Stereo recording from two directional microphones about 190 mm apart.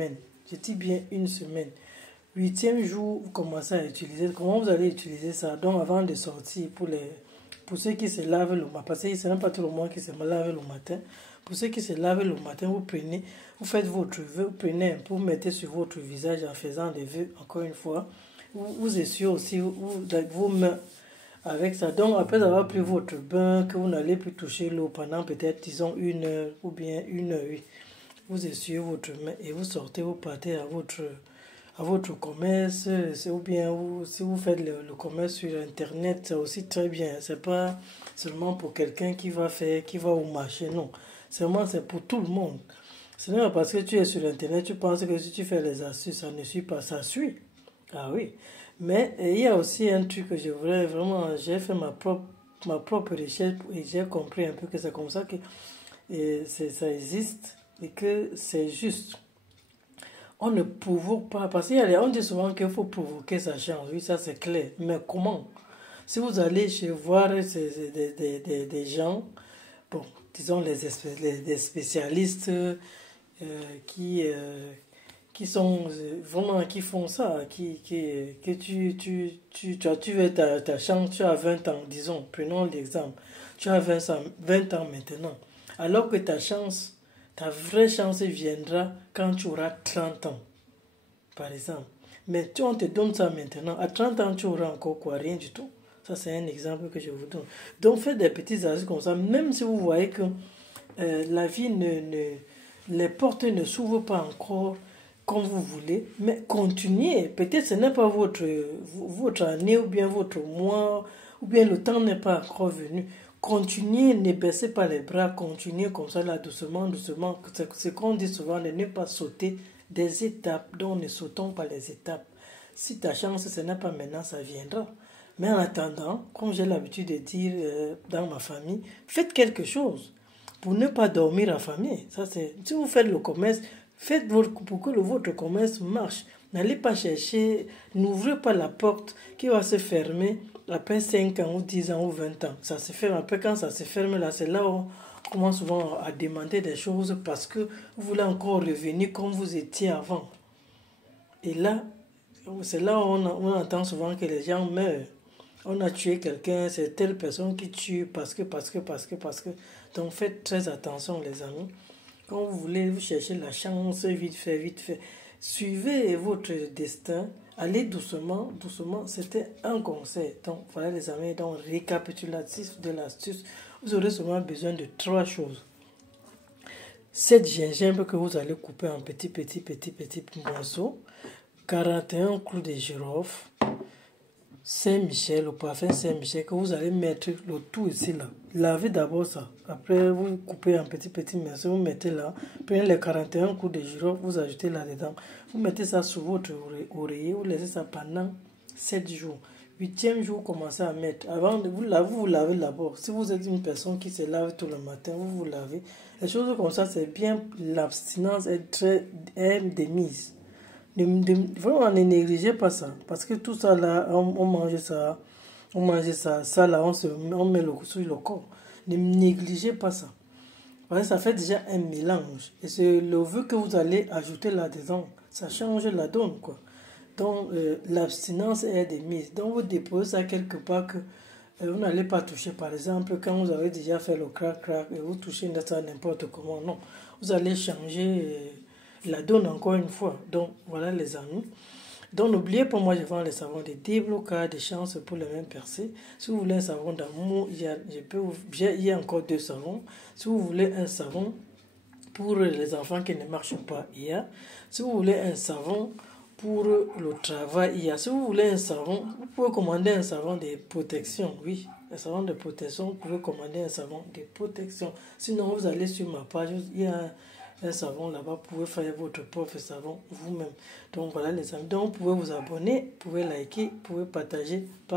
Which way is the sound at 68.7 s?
10° right (ahead or behind).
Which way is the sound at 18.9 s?
10° right (ahead or behind).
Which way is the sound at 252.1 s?
5° left (ahead or behind).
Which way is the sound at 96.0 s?
Centre (ahead or behind).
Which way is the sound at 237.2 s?
Centre (ahead or behind).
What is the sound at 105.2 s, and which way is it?
Speech, 10° right (ahead or behind).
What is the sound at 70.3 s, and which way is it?
Speech, 10° right (ahead or behind).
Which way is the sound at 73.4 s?
10° right (ahead or behind).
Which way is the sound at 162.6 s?
15° right (ahead or behind).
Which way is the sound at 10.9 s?
5° left (ahead or behind).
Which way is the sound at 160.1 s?
Centre (ahead or behind).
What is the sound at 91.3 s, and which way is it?
Speech, 10° right (ahead or behind).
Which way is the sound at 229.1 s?
15° right (ahead or behind).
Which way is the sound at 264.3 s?
10° right (ahead or behind).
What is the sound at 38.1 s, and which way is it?
Speech, 15° right (ahead or behind).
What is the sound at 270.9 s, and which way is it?
Speech, 5° right (ahead or behind).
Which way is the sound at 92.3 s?
5° right (ahead or behind).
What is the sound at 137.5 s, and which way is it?
Speech, 5° left (ahead or behind).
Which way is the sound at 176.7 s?
10° left (ahead or behind).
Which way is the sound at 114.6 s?
10° right (ahead or behind).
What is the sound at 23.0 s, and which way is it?
Speech, 5° right (ahead or behind).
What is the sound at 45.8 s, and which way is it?
Speech, 10° right (ahead or behind).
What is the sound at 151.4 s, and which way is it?
Speech, centre (ahead or behind).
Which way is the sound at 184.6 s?
5° left (ahead or behind).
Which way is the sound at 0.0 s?
15° right (ahead or behind).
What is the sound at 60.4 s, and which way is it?
Speech, 10° right (ahead or behind).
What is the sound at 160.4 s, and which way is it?
Speech, centre (ahead or behind).